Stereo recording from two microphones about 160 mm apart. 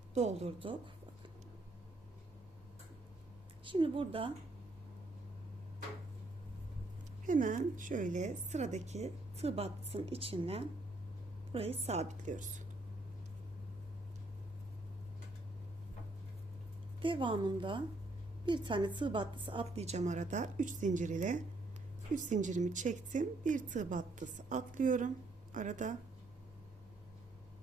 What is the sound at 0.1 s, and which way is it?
Speech, 45° right (ahead or behind).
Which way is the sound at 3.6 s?
30° right (ahead or behind).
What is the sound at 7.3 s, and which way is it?
A woman's voice, 55° right (ahead or behind).